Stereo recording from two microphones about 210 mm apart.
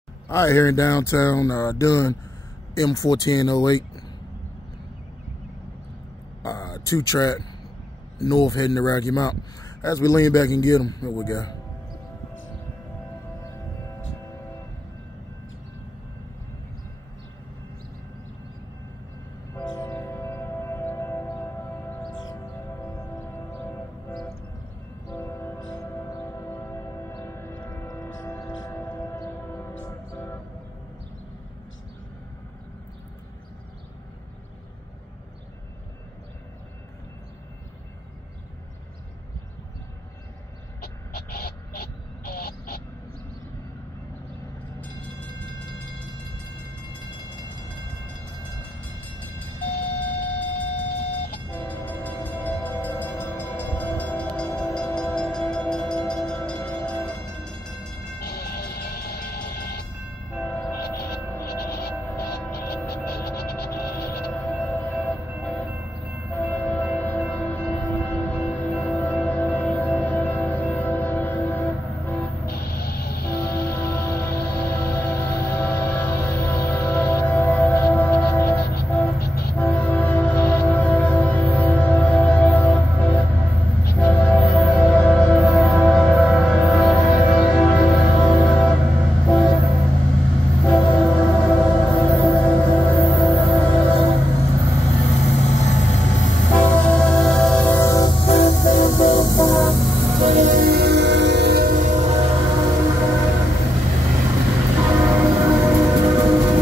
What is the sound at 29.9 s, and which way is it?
Music, 10° left (ahead or behind).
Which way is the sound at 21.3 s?
10° left (ahead or behind).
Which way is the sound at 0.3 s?
15° left (ahead or behind).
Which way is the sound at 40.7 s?
50° left (ahead or behind).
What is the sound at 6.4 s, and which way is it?
Speech, 15° left (ahead or behind).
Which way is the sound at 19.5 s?
15° left (ahead or behind).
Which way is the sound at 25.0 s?
10° left (ahead or behind).